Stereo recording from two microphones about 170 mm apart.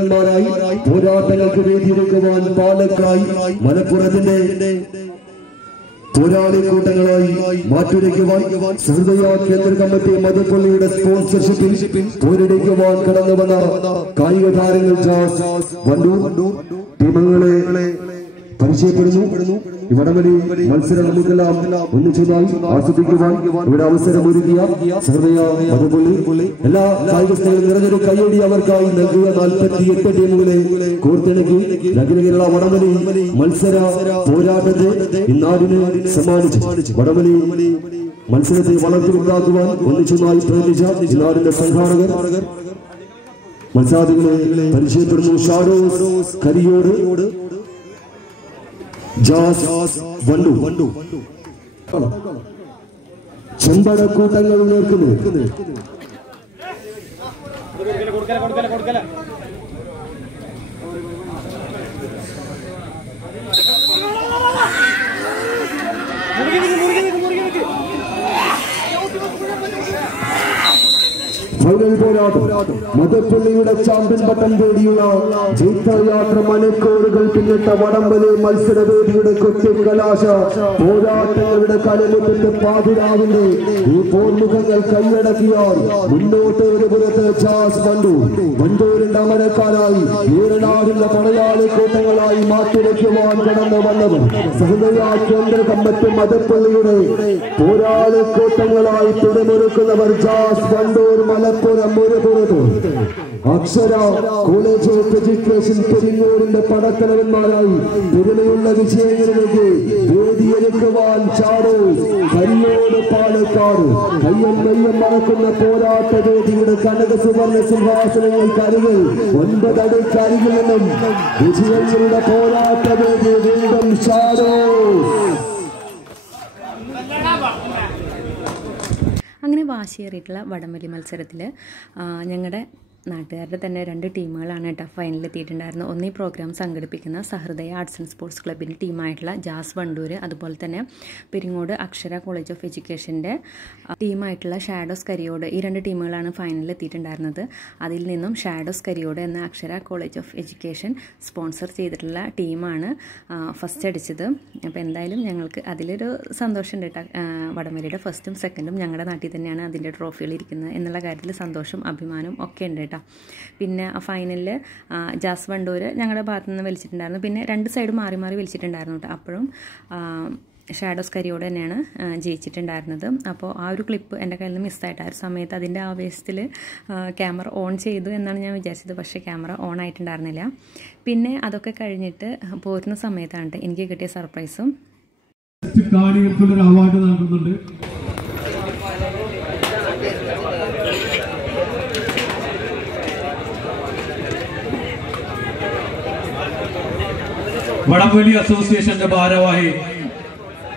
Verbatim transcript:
പോരാട്ടങ്ങൾക്ക് വേദിയെടുക്കുവാൻ പാലക്കായി മലപ്പുറത്തിന്റെ പോരാളി കൂട്ടങ്ങളായി മാറ്റുരയ്ക്കുവാൻ സഹൃദയ കേന്ദ്ര കമ്മിറ്റി മദപ്പള്ളിയുടെ സ്പോൺസർഷിപ്പിൽ പോരടിക്കുവാൻ കടന്നു വന്ന കായിക താരങ്ങൾ വണ്ടൂർ ടീമങ്ങളെ പരിചയപ്പെടുന്നു. ഇവിടമലി മത്സരം നമുക്കെല്ലാം ഒന്നിച്ചതായി ആസ്വദിക്കുവാൻ ഇവിടെ അവസരം ഒരുക്കിയ സഹൃദയ മദപ്പള്ളി എല്ലാ കായിക സ്നേഹികളും നിറഞ്ഞൊരു കയ്യടി അവർക്കായി നൽകുക. നാൽപ്പത്തി എട്ട് ടീമുകളെ കോർത്തിണക്കി അഖില കേരള വടംവലി മത്സര പോരാട്ടത്തെ ഇന്നാടിന് സമ്മാനിച്ചു. വടംവലി മത്സരത്തെ വളർത്തിക്കൊണ്ടാക്കുവാൻ ഒന്നിച്ചതായി പ്രയത്നിച്ച ഇന്നാടിന്റെ സംഘാടകർ മത്സരാർത്ഥികളെ പരിചയപ്പെടുന്നു. ഷാരോസ് കരിയോട്, വണ്ടു ചെമ്പടക്കൂട്ടങ്ങൾ ഉയർക്കുന്നു. ഫൈനൽ പോരാട്ടം മദപ്പള്ളിയുടെ ചാമ്പ്യൻ പട്ടം തേടിയുള്ള ജൈത്രയാത്ര മണിക്കൂറുകൾ പിന്നിട്ട വടംവലി മത്സരവേദിയുടെ കൊത്തിക്കലാശ പോരാട്ടങ്ങളുടെ കലമുറ്റത്ത് പാതിരാവിന്റെ ഈ പോർമുഖങ്ങൾ കൈയടക്കിയാൽ മുന്നോട്ട് ഒരു പുറത്ത് ജാസ് വണ്ടു വണ്ടൂരിന്റെ അമരക്കാരായി നേരിടാറുള്ള പടയാളി കൂട്ടങ്ങളായി മാറ്റിവെക്കുവാൻ കടന്നു വന്നവർ സഹൃദയ കേന്ദ്ര കമ്മിറ്റി മദപ്പള്ളിയുടെ പോരാളി കൂട്ടങ്ങളായി പിടിമുറുക്കുന്നവർ ജാസ് വണ്ടൂർ മലപ്പുറം ഒരു പുറത്ത് അക്ഷര കോളേജ് ഓഫ് എഡ്യൂക്കേഷൻ പെരിങ്ങൂരിന്റെ പടത്തലവന്മാരായി പെരുമയുള്ള വിജയങ്ങളിലേക്ക് വേദിയെടുക്കുവാൻ ചാടോ കരിയോട് പാലക്കാട് കയ്യം നെയ്യം മറക്കുന്ന പോരാട്ട വേദിയുടെ കനക സുവർണ സിംഹാസനങ്ങൾക്കരികിൽ ഒൻപതടിക്കരികിൽ നിന്നും വിജയങ്ങളുടെ പോരാട്ട വേദി വീണ്ടും ചാടോ. അങ്ങനെ വാശിയേറിയിട്ടുള്ള വടംവലി മത്സരത്തിൽ ഞങ്ങളുടെ നാട്ടുകാരുടെ തന്നെ രണ്ട് ടീമുകളാണ് കേട്ടോ ഫൈനലിൽ എത്തിയിട്ടുണ്ടായിരുന്നു. ഒന്ന് ഈ പ്രോഗ്രാം സംഘടിപ്പിക്കുന്ന സഹൃദയ ആർട്സ് ആൻഡ് സ്പോർട്സ് ക്ലബിൻ്റെ ടീമായിട്ടുള്ള ജാസ് വണ്ടൂർ, അതുപോലെ തന്നെ പെരിങ്ങോട് അക്ഷര കോളേജ് ഓഫ് എഡ്യൂക്കേഷൻ്റെ ടീമായിട്ടുള്ള ഷാഡോസ് കരിയോട്. ഈ രണ്ട് ടീമുകളാണ് ഫൈനലിൽ എത്തിയിട്ടുണ്ടായിരുന്നത്. അതിൽ നിന്നും ഷാഡോസ് കരിയോട് എന്ന അക്ഷര കോളേജ് ഓഫ് എഡ്യൂക്കേഷൻ സ്പോൺസർ ചെയ്തിട്ടുള്ള ടീമാണ് ഫസ്റ്റ് അടിച്ചത്. അപ്പോൾ എന്തായാലും ഞങ്ങൾക്ക് അതിലൊരു സന്തോഷമുണ്ട് കേട്ടോ. വടംവലിയുടെ ഫസ്റ്റും സെക്കൻഡും ഞങ്ങളുടെ നാട്ടിൽ തന്നെയാണ് അതിൻ്റെ ട്രോഫികൾ ഇരിക്കുന്നത് എന്നുള്ള കാര്യത്തിൽ സന്തോഷം അഭിമാനം ഒക്കെ ഉണ്ട്. പിന്നെ ഫൈനലിൽ ജാസ് വണ്ടൂർ ഞങ്ങളുടെ ഭാഗത്തു നിന്ന് വലിച്ചിട്ടുണ്ടായിരുന്നു. പിന്നെ രണ്ട് സൈഡ് മാറി മാറി വലിച്ചിട്ടുണ്ടായിരുന്നു കേട്ടോ. അപ്പോഴും ഷാഡോസ് കരിയോട് തന്നെയാണ് ജയിച്ചിട്ടുണ്ടായിരുന്നത്. അപ്പോൾ ആ ഒരു ക്ലിപ്പ് എൻ്റെ കയ്യിൽ നിന്ന് മിസ്സായിട്ട് ആ ഒരു സമയത്ത് അതിൻ്റെ ആവേശത്തിൽ ക്യാമറ ഓൺ ചെയ്തു എന്നാണ് ഞാൻ വിചാരിച്ചത്. പക്ഷേ ക്യാമറ ഓൺ ആയിട്ടുണ്ടായിരുന്നില്ല. പിന്നെ അതൊക്കെ കഴിഞ്ഞിട്ട് പോരുന്ന സമയത്താണ് എനിക്ക് കിട്ടിയ സർപ്രൈസും അവാർഡ് നൽകുന്നുണ്ട്. വടംവലി അസോസിയേഷന്റെ ഭാരവാഹി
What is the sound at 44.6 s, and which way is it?
A man's voice, 50° left (ahead or behind).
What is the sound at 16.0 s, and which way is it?
A man's voice, 30° left (ahead or behind).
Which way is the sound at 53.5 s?
40° left (ahead or behind).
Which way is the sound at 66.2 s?
5° right (ahead or behind).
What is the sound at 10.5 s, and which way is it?
A man's voice, 35° left (ahead or behind).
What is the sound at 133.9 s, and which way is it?
A woman's voice, 15° right (ahead or behind).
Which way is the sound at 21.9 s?
50° right (ahead or behind).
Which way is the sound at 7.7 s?
55° left (ahead or behind).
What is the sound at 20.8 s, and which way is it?
A man's voice, 40° right (ahead or behind).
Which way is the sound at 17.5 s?
5° left (ahead or behind).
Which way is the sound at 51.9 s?
45° left (ahead or behind).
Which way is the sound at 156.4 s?
15° right (ahead or behind).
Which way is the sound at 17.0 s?
15° left (ahead or behind).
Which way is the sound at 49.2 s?
50° left (ahead or behind).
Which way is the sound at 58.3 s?
45° right (ahead or behind).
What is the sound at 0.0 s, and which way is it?
A man's voice, 35° left (ahead or behind).